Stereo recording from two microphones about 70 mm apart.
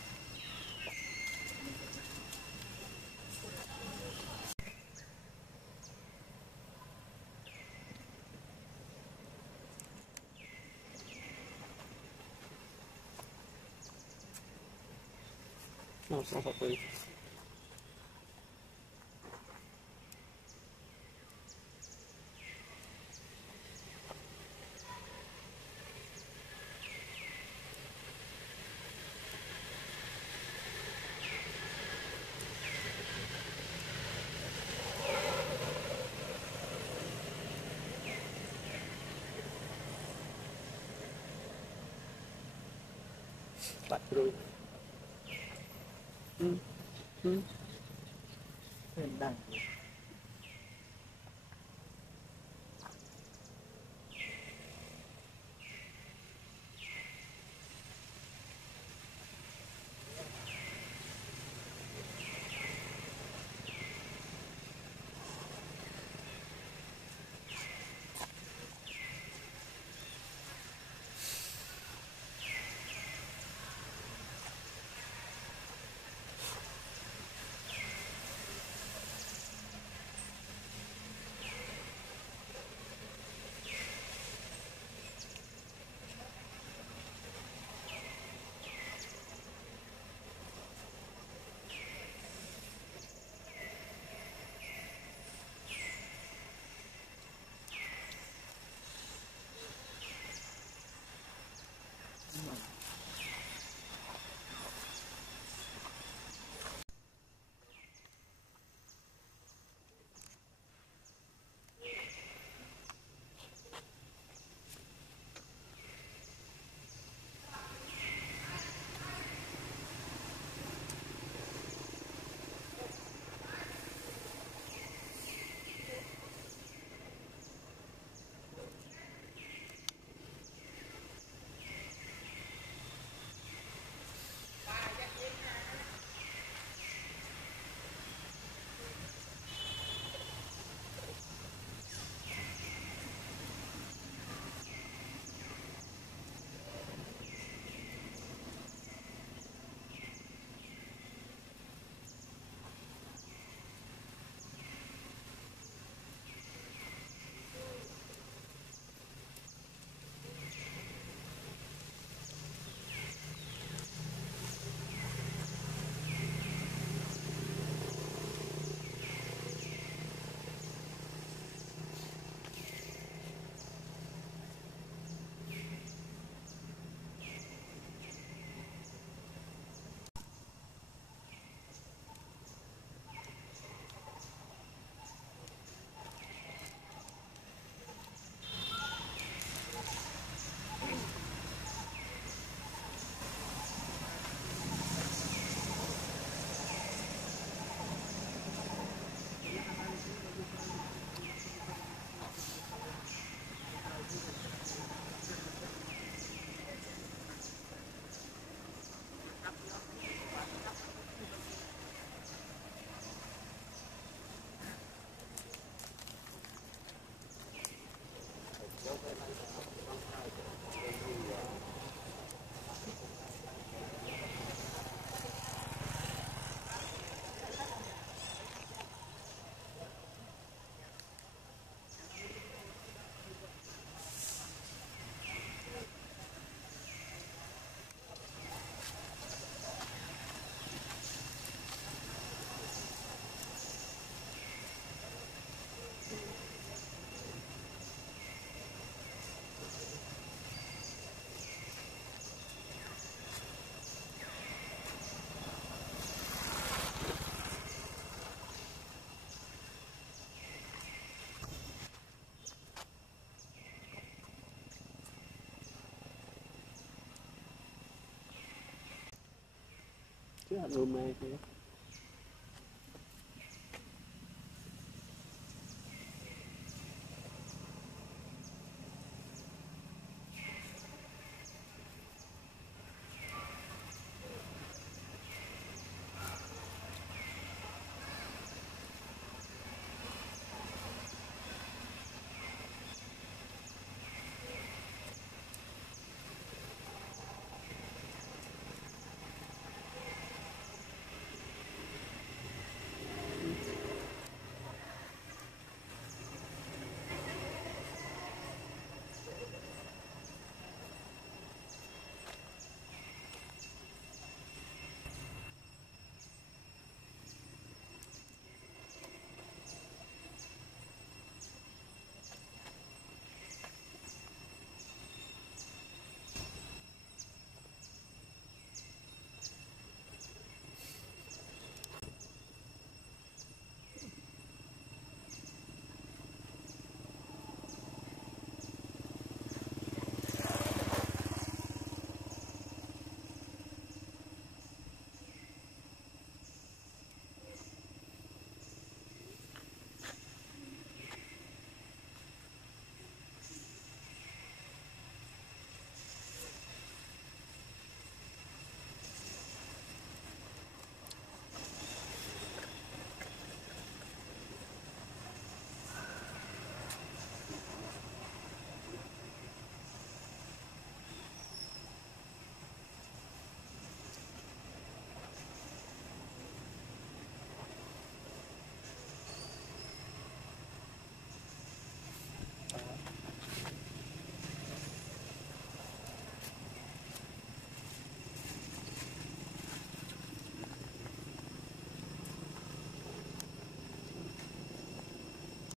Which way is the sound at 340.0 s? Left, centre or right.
Left.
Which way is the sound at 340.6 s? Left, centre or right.
Left.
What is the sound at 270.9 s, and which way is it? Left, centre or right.
Speech, centre.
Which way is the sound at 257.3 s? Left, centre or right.
Right.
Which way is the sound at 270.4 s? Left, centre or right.
Centre.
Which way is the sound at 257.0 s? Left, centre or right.
Right.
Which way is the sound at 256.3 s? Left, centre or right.
Left.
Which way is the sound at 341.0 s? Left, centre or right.
Right.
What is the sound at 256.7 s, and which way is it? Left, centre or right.
Vehicle, centre.